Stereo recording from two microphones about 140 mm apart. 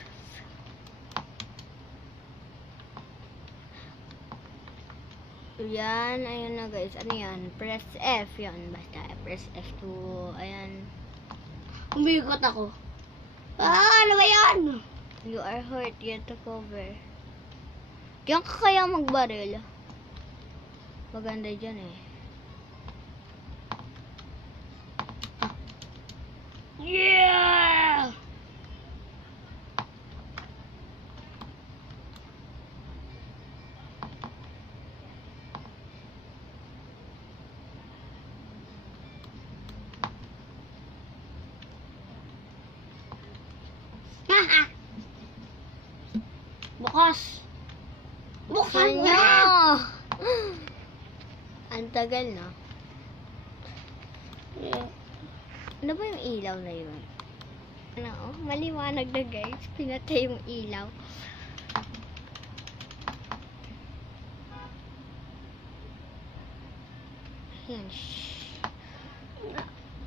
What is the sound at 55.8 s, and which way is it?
Speech, 15° left (ahead or behind).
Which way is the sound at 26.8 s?
60° right (ahead or behind).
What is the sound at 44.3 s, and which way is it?
Babbling, 65° right (ahead or behind).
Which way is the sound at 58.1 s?
15° left (ahead or behind).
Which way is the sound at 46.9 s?
65° right (ahead or behind).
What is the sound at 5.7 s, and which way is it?
A woman's voice, 10° left (ahead or behind).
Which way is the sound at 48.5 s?
65° right (ahead or behind).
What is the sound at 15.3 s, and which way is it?
A woman's voice, centre (ahead or behind).